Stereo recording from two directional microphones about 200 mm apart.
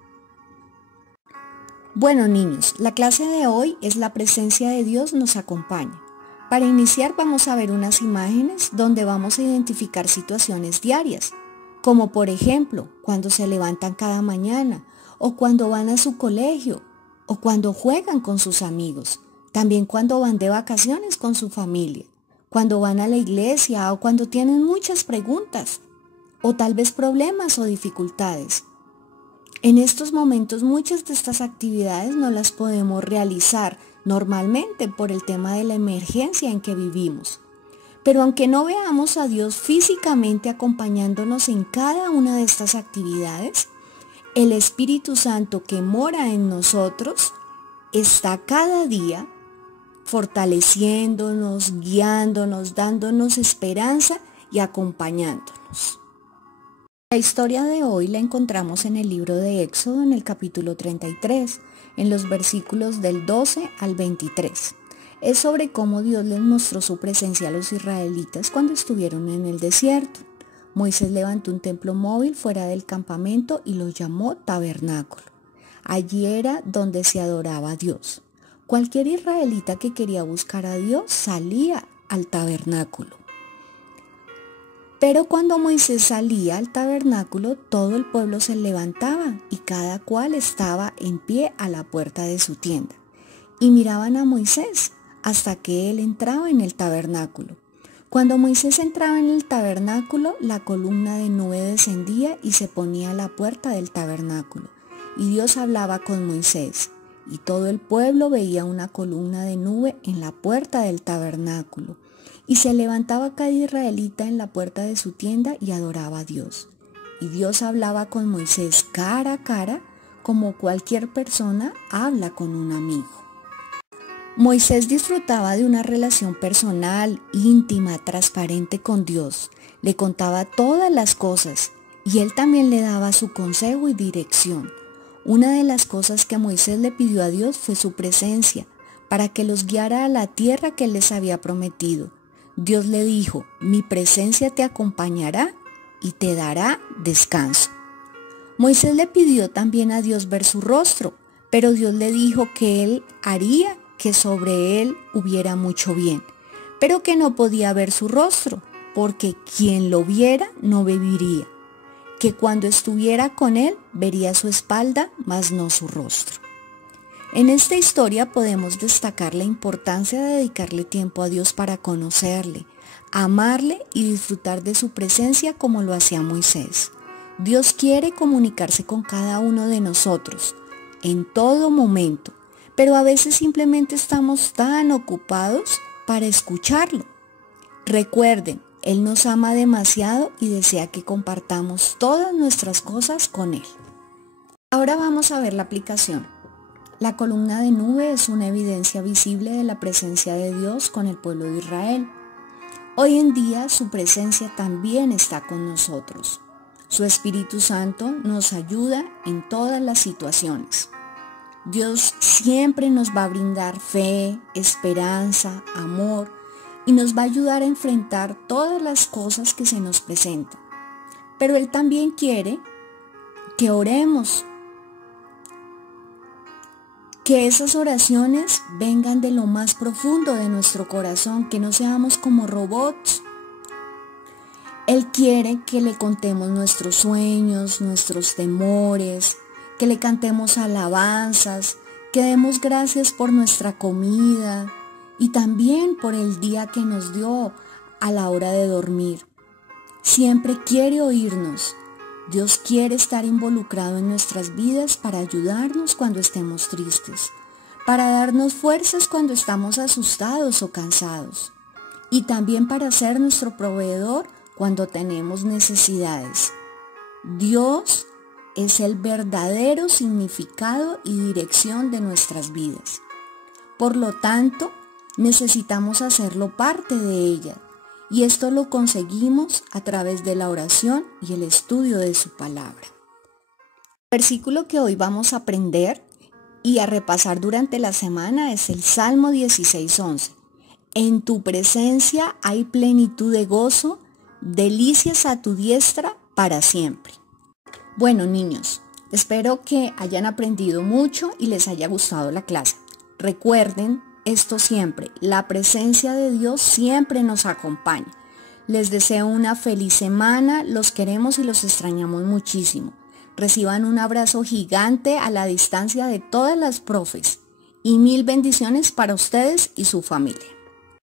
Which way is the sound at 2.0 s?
40° left (ahead or behind).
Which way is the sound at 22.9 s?
35° left (ahead or behind).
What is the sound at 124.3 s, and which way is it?
A woman's voice, 35° left (ahead or behind).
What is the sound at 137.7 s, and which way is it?
Speech, 35° left (ahead or behind).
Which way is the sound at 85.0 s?
35° left (ahead or behind).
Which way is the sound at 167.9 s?
40° left (ahead or behind).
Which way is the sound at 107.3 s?
30° left (ahead or behind).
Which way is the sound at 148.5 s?
35° left (ahead or behind).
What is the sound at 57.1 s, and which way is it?
Speech, 35° left (ahead or behind).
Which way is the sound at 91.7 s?
35° left (ahead or behind).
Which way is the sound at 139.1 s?
40° left (ahead or behind).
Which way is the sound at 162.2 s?
35° left (ahead or behind).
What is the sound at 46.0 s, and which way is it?
Speech, 30° left (ahead or behind).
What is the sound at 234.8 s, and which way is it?
Speech, 30° left (ahead or behind).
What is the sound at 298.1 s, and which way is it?
Speech, 35° left (ahead or behind).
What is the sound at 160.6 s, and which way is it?
Speech, 35° left (ahead or behind).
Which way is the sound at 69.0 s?
35° left (ahead or behind).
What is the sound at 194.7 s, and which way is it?
A woman's voice, 35° left (ahead or behind).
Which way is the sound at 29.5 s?
30° left (ahead or behind).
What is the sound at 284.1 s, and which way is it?
Speech, 30° left (ahead or behind).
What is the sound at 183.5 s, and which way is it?
A woman's voice, 35° left (ahead or behind).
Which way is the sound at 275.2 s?
25° left (ahead or behind).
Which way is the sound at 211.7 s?
30° left (ahead or behind).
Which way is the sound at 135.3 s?
35° left (ahead or behind).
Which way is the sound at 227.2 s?
30° left (ahead or behind).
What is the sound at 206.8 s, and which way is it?
Speech, 30° left (ahead or behind).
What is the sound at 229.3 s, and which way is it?
Speech, 25° left (ahead or behind).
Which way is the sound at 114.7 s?
30° left (ahead or behind).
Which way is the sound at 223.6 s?
30° left (ahead or behind).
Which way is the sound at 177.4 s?
35° left (ahead or behind).